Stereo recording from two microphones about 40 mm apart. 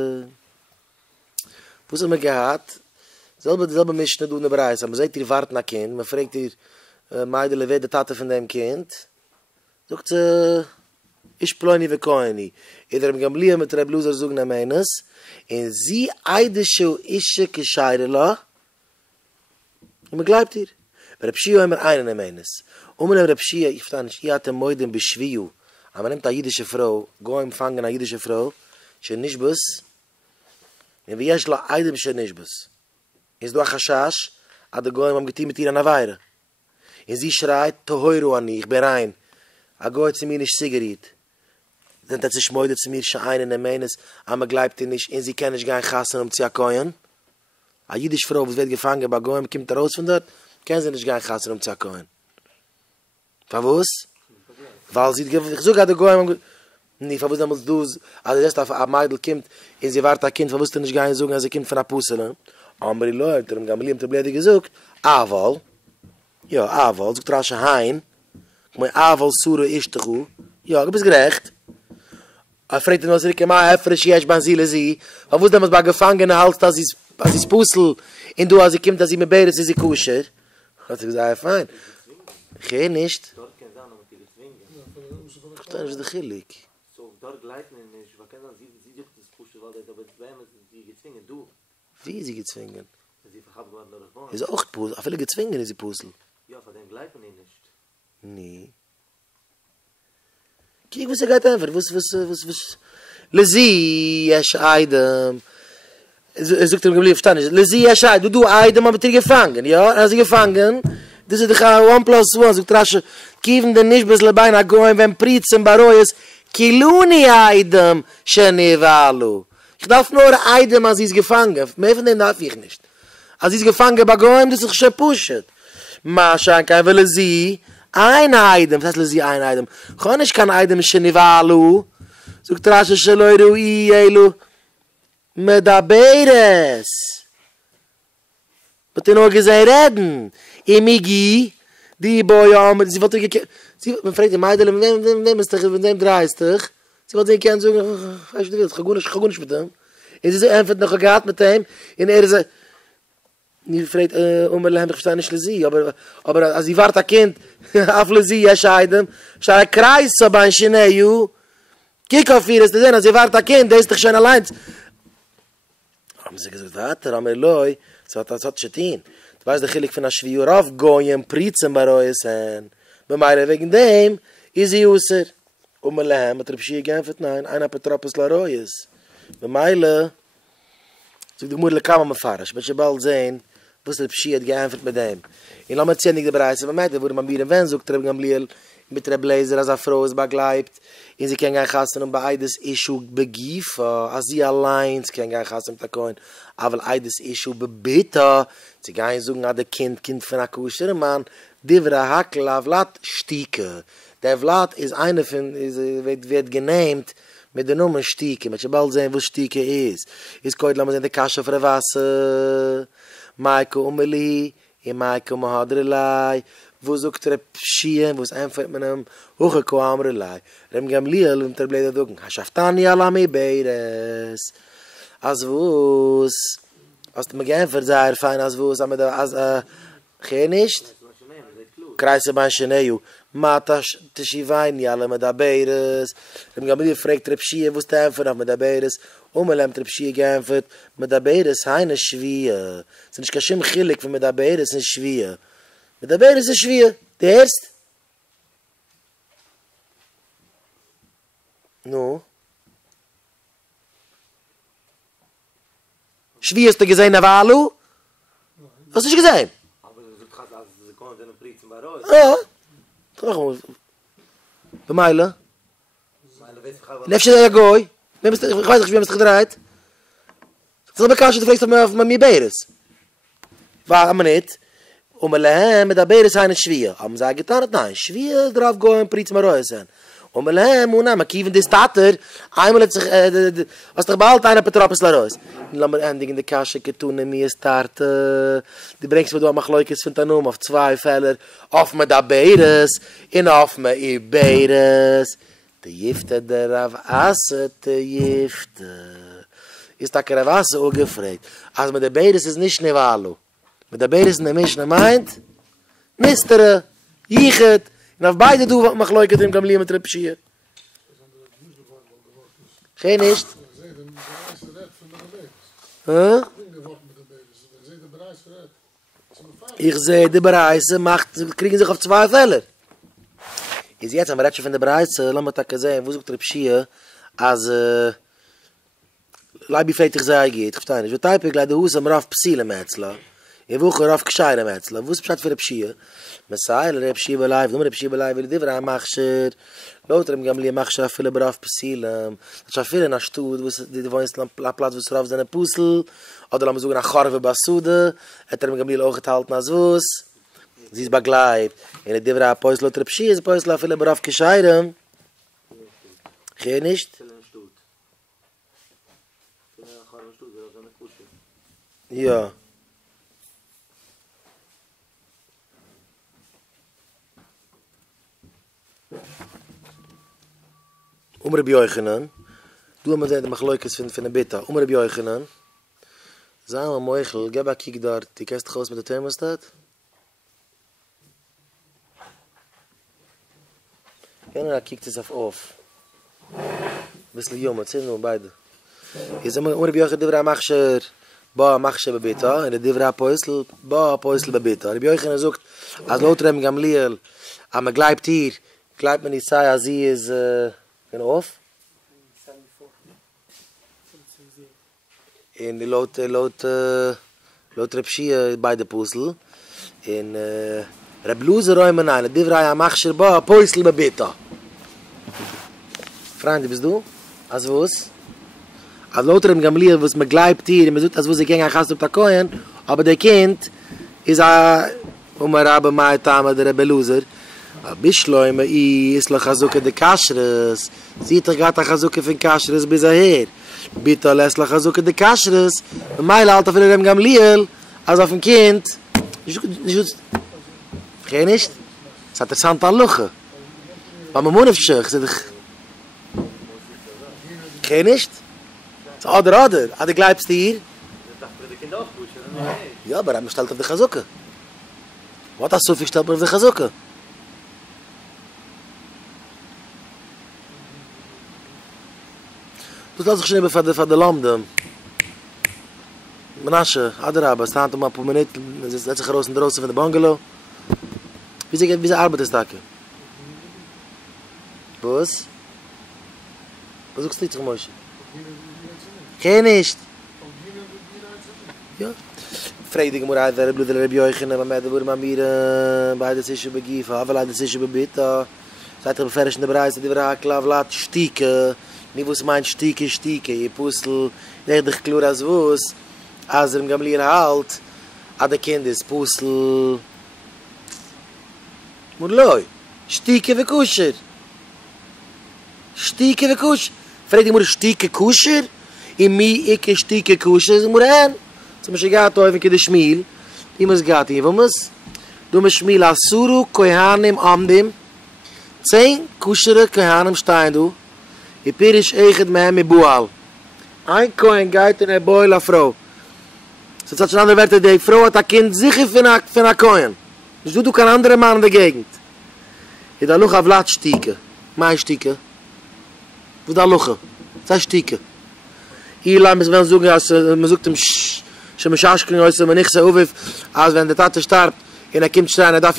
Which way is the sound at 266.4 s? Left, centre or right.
Centre.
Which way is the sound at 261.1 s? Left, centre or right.
Left.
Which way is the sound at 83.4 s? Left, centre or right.
Centre.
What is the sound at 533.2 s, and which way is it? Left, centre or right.
A man's voice, centre.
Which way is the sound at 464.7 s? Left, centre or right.
Right.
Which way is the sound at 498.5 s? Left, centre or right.
Centre.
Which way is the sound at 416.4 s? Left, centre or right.
Centre.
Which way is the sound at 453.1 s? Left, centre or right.
Centre.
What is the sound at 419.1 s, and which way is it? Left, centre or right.
Speech, centre.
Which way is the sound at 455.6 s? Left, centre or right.
Centre.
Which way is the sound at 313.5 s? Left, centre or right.
Centre.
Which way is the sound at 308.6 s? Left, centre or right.
Centre.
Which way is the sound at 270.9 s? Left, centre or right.
Centre.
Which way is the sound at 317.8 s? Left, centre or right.
Centre.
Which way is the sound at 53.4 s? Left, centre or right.
Centre.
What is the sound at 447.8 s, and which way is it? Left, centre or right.
Speech, centre.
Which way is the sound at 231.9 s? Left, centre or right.
Centre.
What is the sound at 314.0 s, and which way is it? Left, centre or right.
Wood, left.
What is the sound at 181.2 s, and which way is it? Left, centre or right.
Speech, centre.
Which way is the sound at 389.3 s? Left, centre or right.
Centre.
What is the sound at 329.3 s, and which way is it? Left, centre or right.
Speech, centre.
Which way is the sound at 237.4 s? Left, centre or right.
Centre.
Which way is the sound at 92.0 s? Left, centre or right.
Centre.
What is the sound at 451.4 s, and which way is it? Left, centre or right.
Speech, centre.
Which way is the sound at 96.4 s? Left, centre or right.
Left.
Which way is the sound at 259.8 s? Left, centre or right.
Left.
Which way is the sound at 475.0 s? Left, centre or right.
Right.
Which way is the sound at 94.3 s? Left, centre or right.
Centre.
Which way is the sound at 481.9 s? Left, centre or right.
Centre.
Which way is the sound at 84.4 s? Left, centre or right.
Left.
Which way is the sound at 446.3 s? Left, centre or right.
Left.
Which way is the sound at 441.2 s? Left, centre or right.
Centre.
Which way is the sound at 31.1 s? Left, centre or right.
Centre.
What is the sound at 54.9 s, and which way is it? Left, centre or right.
A man's voice, centre.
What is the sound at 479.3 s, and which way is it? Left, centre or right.
Speech, centre.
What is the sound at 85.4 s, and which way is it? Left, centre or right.
Speech, centre.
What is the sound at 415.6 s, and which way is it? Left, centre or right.
Walk, centre.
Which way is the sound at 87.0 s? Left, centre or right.
Left.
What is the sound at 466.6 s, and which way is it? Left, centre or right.
A man's voice, centre.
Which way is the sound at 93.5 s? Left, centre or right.
Centre.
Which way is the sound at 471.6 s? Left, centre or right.
Centre.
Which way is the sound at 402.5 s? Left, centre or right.
Right.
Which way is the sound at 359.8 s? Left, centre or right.
Left.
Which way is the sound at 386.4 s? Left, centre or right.
Right.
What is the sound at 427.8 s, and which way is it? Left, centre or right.
Speech, centre.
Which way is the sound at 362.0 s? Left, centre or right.
Centre.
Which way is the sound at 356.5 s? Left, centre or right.
Centre.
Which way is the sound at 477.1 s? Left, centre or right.
Right.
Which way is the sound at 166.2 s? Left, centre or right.
Centre.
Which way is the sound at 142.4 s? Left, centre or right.
Centre.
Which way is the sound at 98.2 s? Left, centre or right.
Centre.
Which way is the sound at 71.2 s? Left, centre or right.
Centre.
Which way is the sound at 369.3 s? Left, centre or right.
Centre.